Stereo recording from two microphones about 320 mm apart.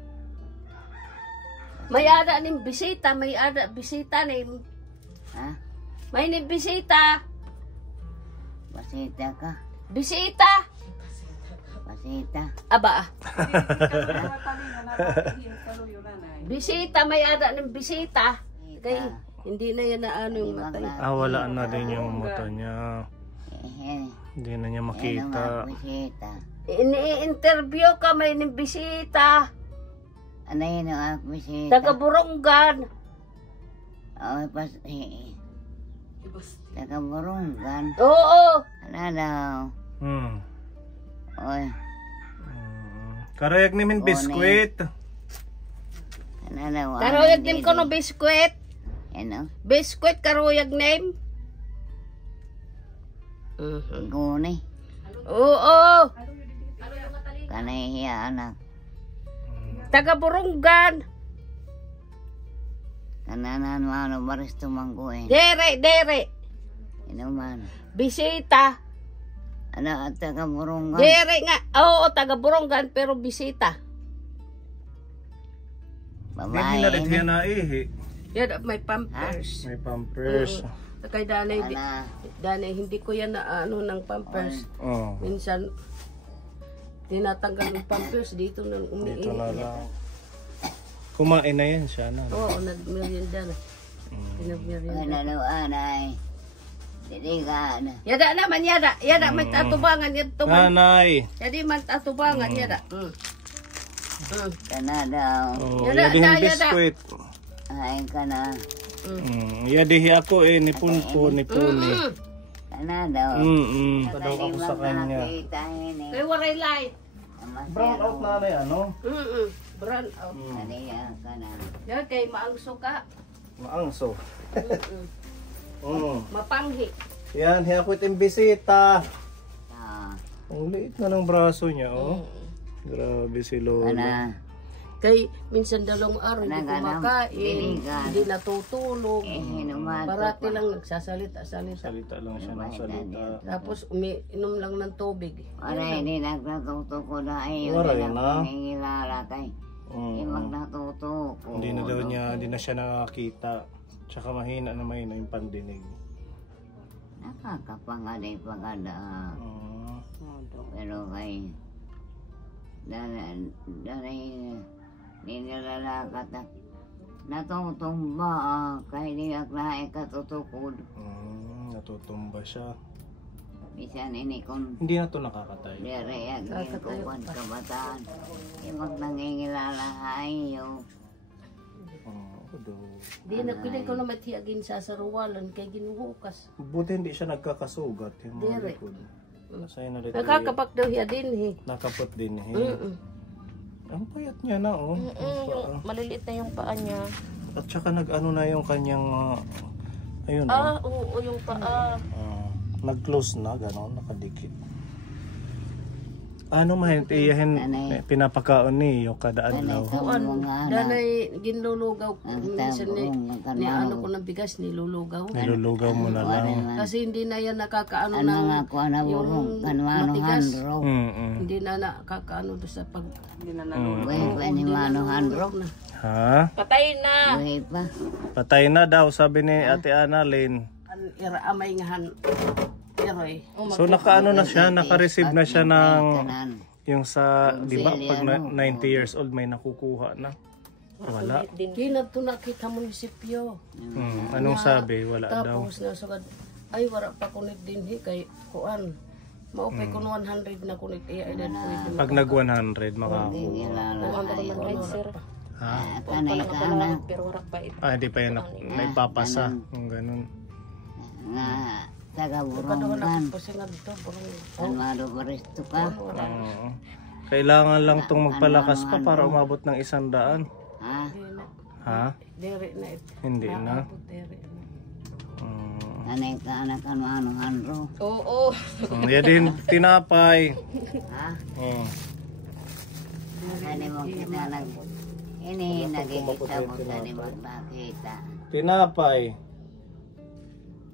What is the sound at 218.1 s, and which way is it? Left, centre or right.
Speech, centre.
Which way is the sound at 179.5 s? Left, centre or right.
Centre.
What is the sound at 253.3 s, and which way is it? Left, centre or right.
Speech, centre.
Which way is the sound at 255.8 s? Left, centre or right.
Centre.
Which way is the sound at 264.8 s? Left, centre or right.
Centre.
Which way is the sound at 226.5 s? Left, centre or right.
Right.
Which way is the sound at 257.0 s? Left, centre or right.
Centre.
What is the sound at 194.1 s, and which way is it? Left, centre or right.
Speech, centre.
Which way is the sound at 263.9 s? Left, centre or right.
Centre.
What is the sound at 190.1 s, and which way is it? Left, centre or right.
A woman's voice, centre.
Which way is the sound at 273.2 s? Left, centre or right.
Left.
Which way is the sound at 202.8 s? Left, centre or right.
Centre.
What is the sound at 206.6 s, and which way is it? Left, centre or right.
A man's voice, left.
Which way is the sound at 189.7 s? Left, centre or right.
Centre.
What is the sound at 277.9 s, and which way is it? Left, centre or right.
Speech, centre.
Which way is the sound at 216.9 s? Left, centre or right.
Centre.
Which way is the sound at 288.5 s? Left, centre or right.
Centre.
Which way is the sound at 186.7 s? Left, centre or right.
Centre.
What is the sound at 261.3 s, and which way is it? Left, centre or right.
Cattle, centre.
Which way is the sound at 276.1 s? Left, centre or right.
Centre.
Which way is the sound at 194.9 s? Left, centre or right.
Centre.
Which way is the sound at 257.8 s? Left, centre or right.
Left.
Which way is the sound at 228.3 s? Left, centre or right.
Left.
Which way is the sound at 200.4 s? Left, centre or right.
Centre.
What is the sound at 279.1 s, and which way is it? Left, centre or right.
Speech, left.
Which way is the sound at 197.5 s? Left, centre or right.
Left.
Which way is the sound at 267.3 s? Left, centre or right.
Left.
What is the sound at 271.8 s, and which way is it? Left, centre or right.
Speech, left.